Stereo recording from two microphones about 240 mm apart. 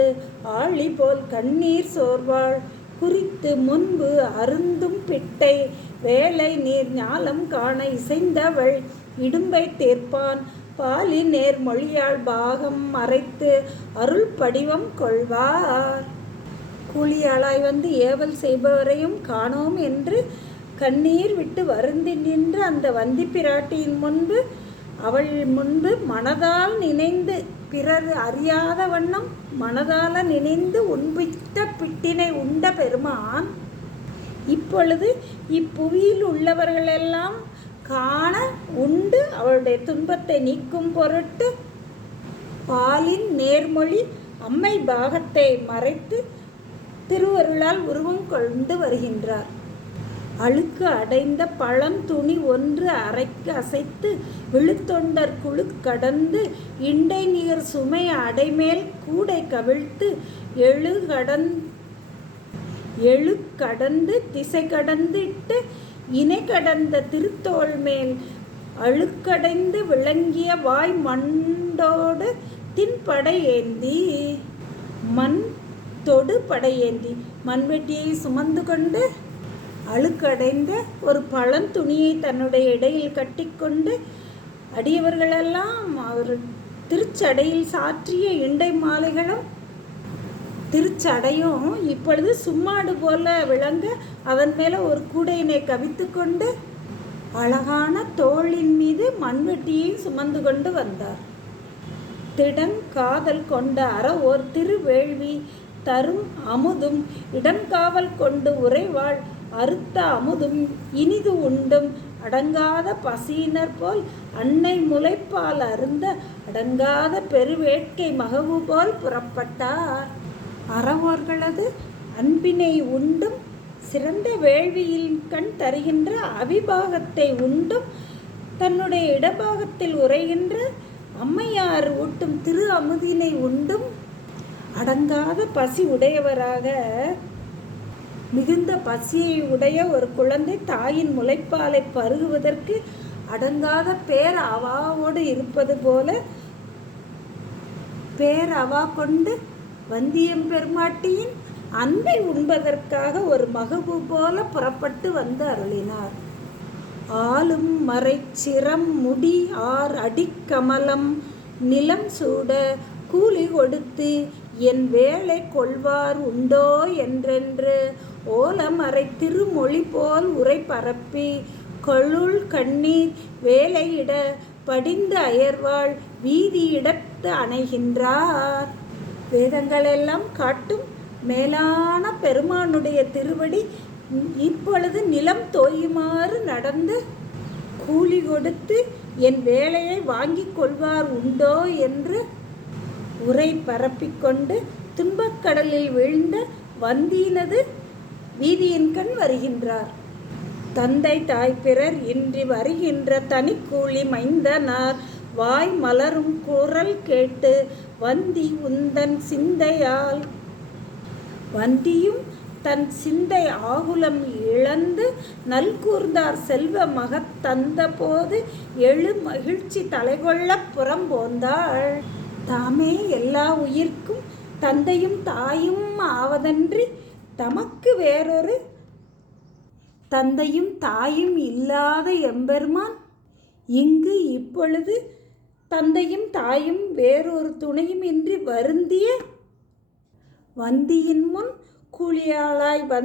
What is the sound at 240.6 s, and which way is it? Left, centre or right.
A woman's voice, centre.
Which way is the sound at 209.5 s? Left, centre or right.
Centre.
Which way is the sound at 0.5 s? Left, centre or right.
Centre.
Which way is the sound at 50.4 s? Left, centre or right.
Centre.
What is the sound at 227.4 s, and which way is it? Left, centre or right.
A woman's voice, centre.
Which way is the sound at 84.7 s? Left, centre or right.
Centre.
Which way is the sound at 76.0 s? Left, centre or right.
Centre.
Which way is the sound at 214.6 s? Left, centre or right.
Centre.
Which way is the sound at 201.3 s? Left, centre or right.
Centre.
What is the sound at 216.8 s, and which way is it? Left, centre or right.
A woman's voice, centre.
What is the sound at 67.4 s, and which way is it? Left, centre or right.
A woman's voice, left.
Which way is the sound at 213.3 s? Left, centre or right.
Left.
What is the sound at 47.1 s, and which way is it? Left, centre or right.
A woman's voice, centre.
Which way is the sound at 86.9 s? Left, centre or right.
Centre.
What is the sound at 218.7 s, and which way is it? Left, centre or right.
A woman's voice, left.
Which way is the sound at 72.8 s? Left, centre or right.
Centre.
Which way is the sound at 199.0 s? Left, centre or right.
Centre.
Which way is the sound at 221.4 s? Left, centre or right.
Centre.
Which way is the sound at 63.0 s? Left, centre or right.
Centre.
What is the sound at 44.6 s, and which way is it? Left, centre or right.
A woman's voice, left.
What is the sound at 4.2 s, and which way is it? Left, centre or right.
A woman's voice, centre.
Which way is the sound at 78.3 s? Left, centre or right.
Centre.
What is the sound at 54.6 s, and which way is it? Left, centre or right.
A woman's voice, centre.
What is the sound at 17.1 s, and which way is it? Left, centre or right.
A woman's voice, centre.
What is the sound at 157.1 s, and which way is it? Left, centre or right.
A woman's voice, centre.